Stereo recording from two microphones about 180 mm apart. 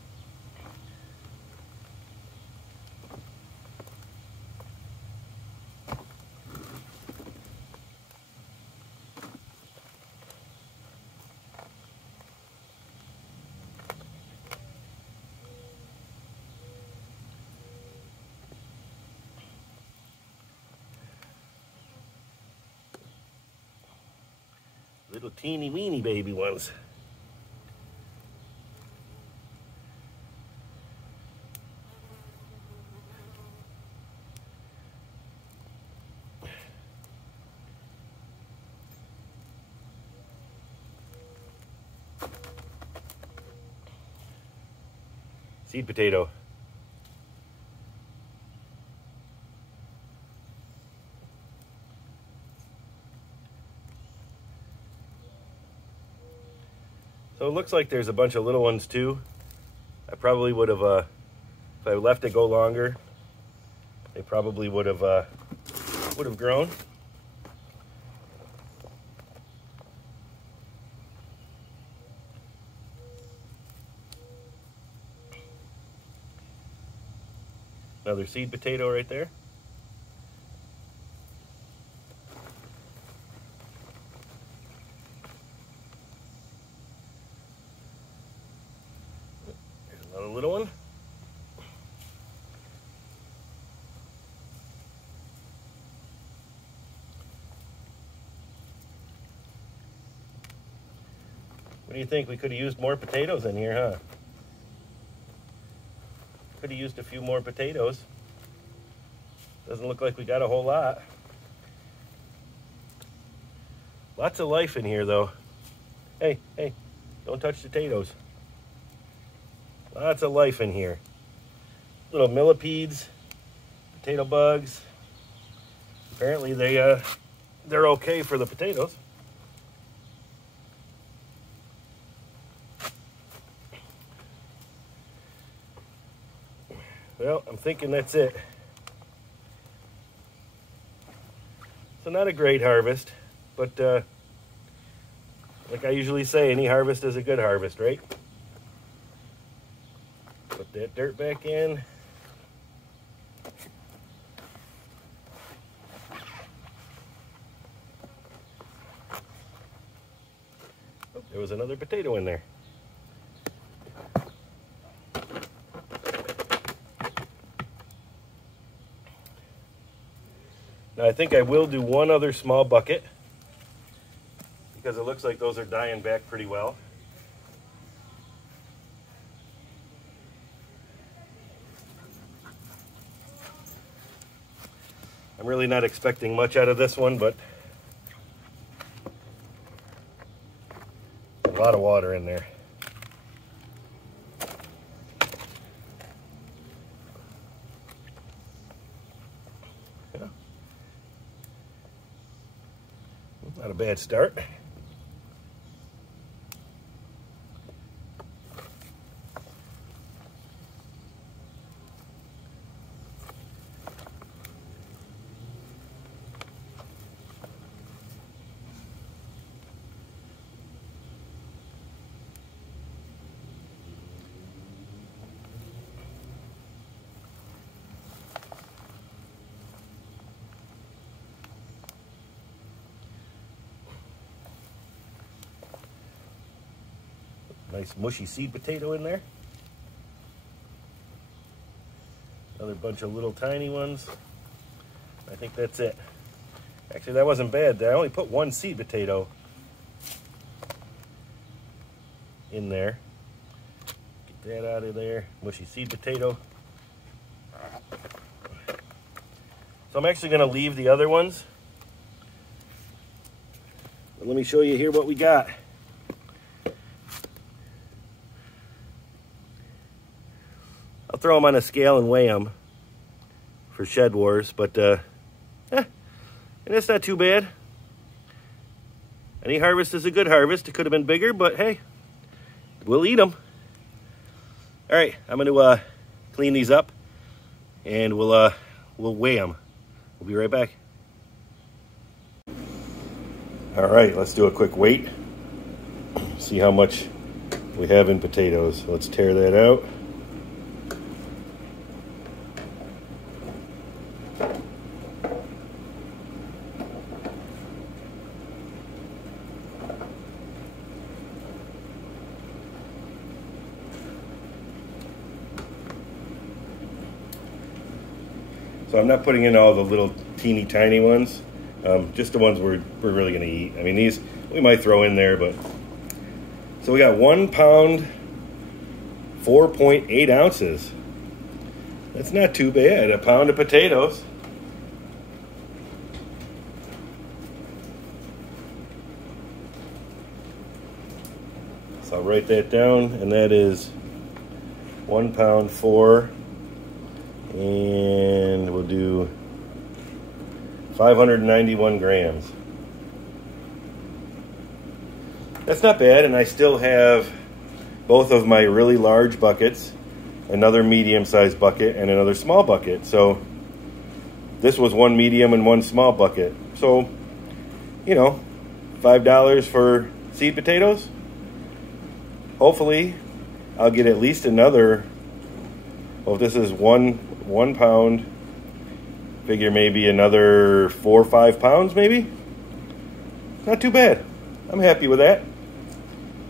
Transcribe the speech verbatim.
Little teeny weeny baby ones. Seed potato. So it looks like there's a bunch of little ones too. I probably would have, uh, if I left it go longer, they probably would have, uh, would have grown. Another seed potato right there. Another little one. What do you think? We could have used more potatoes in here, huh? Could have used a few more potatoes. Doesn't look like we got a whole lot. Lots of life in here though. Hey, hey, don't touch the potatoes. Lots of life in here. Little millipedes, potato bugs. Apparently they uh they're okay for the potatoes. Well, I'm thinking that's it. So not a great harvest, but uh, like I usually say, any harvest is a good harvest, right? Put that dirt back in. Oh, there was another potato in there. Now I think I will do one other small bucket because it looks like those are dying back pretty well. I'm really not expecting much out of this one, but a lot of water in there. Not a bad start. Nice mushy seed potato in there. Another bunch of little tiny ones. I think that's it. Actually, that wasn't bad. I only put one seed potato in there. Get that out of there. Mushy seed potato. So I'm actually going to leave the other ones. But let me show you here what we got. I'll throw them on a scale and weigh them for Shed Wars, but uh, eh, and it's not too bad. Any harvest is a good harvest. It could have been bigger, but hey, we'll eat them. All right, I'm going to uh, clean these up, and we'll uh, we'll weigh them. We'll be right back. All right, let's do a quick weight. See how much we have in potatoes. Let's tear that out. So I'm not putting in all the little teeny tiny ones, um, just the ones we're, we're really going to eat. I mean, these we might throw in there, but... So we got one pound, four point eight ounces. That's not too bad, a pound of potatoes. So I'll write that down, and that is one pound, four... and we'll do five hundred ninety-one grams. That's not bad, and I still have both of my really large buckets, another medium-sized bucket, and another small bucket. So this was one medium and one small bucket. So, you know, five dollars for seed potatoes. Hopefully, I'll get at least another. Well, if this is one one pound, figure maybe another four or five pounds, maybe. Not too bad. I'm happy with that.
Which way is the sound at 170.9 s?
5° right (ahead or behind).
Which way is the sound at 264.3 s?
15° left (ahead or behind).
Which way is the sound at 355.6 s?
30° right (ahead or behind).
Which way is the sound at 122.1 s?
5° right (ahead or behind).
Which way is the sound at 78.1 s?
10° right (ahead or behind).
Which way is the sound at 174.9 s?
Centre (ahead or behind).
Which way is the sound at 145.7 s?
5° right (ahead or behind).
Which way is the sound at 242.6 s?
15° right (ahead or behind).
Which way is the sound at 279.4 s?
10° left (ahead or behind).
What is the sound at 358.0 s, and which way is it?
Speech, 10° left (ahead or behind).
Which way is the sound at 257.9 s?
10° left (ahead or behind).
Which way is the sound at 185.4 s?
5° right (ahead or behind).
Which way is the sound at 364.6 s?
15° left (ahead or behind).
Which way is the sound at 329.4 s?
40° left (ahead or behind).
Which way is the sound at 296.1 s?
25° left (ahead or behind).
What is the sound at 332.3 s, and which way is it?
Speech, 45° left (ahead or behind).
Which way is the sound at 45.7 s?
10° right (ahead or behind).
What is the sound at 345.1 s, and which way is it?
Speech, 40° right (ahead or behind).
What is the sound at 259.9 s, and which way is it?
Speech, 15° right (ahead or behind).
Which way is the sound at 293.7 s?
15° left (ahead or behind).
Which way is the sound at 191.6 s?
20° right (ahead or behind).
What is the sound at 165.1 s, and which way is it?
Typewriter, 10° left (ahead or behind).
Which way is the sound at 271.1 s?
10° left (ahead or behind).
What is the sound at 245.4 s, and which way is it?
Speech, 10° right (ahead or behind).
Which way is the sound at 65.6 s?
15° left (ahead or behind).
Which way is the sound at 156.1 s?
5° right (ahead or behind).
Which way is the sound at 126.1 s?
10° right (ahead or behind).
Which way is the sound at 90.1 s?
5° right (ahead or behind).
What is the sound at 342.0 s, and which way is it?
Speech, 40° right (ahead or behind).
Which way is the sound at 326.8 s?
60° left (ahead or behind).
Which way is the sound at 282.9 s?
5° left (ahead or behind).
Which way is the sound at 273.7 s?
15° left (ahead or behind).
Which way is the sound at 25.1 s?
5° right (ahead or behind).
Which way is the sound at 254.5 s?
10° right (ahead or behind).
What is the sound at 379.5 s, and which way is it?
Speech, 10° left (ahead or behind).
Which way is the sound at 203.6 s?
20° right (ahead or behind).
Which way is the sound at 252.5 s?
10° right (ahead or behind).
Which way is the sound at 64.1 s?
10° right (ahead or behind).